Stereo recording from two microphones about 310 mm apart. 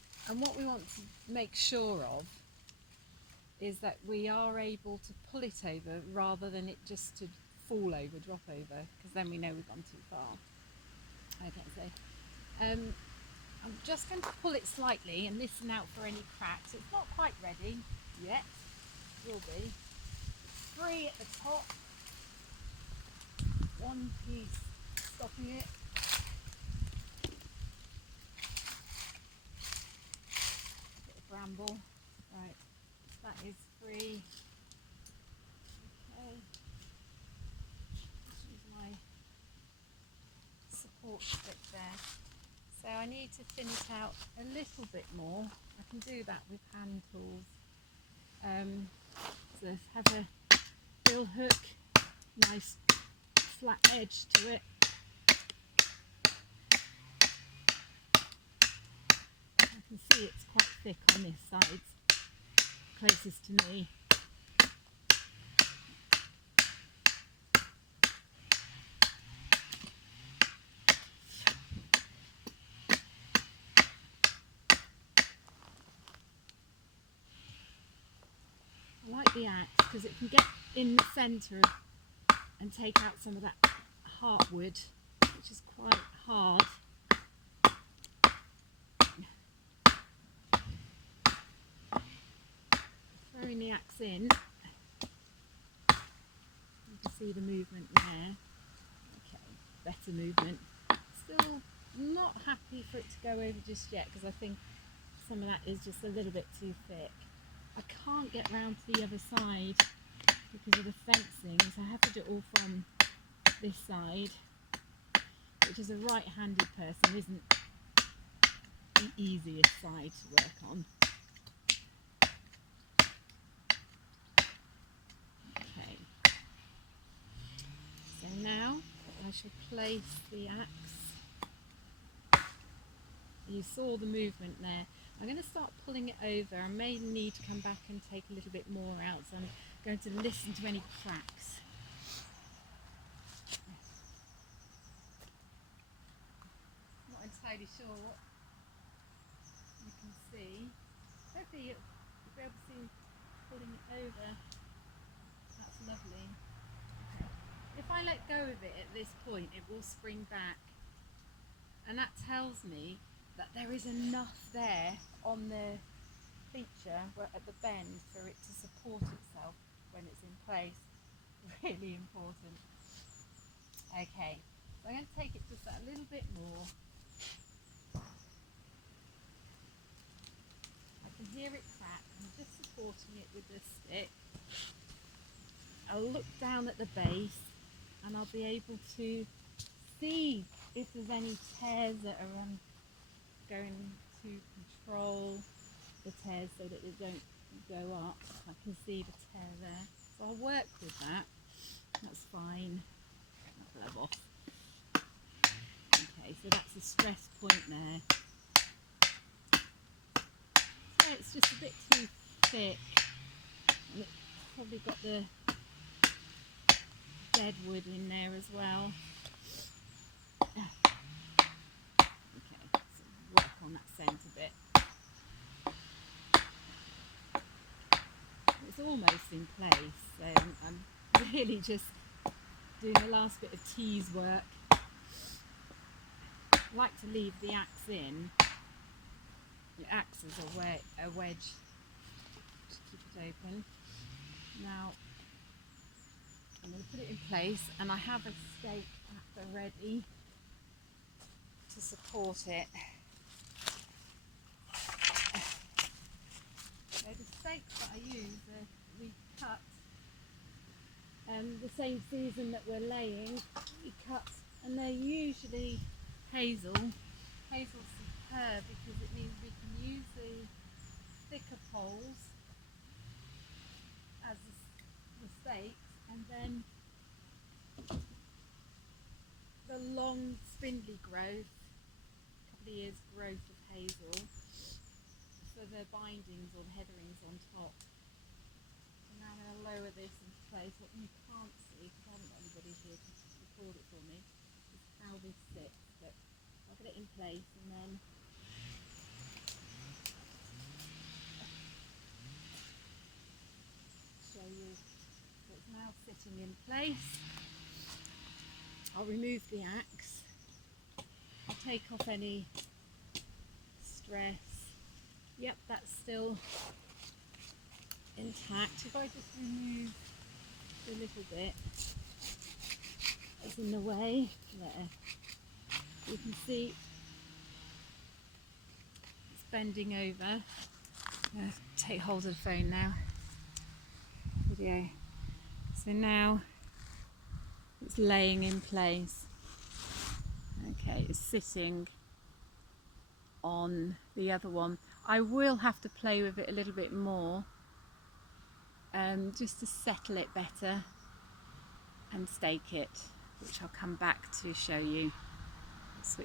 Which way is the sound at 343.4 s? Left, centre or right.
Centre.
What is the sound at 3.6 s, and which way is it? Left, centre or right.
Speech, right.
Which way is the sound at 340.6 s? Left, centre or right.
Centre.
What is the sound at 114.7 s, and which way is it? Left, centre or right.
Finger snapping, centre.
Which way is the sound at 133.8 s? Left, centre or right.
Right.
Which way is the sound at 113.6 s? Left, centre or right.
Right.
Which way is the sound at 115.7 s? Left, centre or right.
Right.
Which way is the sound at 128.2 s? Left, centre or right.
Right.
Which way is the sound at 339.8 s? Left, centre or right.
Left.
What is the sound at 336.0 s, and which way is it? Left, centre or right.
Speech, right.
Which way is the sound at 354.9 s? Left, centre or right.
Centre.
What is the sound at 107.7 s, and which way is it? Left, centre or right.
Speech, right.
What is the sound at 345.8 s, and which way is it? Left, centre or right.
Speech, right.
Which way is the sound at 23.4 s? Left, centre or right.
Centre.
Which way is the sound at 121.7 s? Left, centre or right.
Centre.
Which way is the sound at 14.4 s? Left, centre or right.
Right.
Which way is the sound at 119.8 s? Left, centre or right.
Right.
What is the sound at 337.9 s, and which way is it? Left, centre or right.
Speech, right.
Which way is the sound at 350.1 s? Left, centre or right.
Right.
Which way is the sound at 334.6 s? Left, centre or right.
Right.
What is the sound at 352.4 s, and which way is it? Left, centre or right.
Speech, right.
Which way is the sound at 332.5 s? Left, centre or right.
Right.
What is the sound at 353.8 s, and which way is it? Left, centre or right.
Speech, right.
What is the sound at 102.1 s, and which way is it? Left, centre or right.
Speech, right.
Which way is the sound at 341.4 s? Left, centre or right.
Right.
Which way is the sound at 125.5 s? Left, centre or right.
Centre.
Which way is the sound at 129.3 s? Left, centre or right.
Right.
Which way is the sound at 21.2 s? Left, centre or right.
Right.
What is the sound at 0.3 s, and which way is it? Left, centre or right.
Speech, right.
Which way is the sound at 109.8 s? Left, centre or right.
Centre.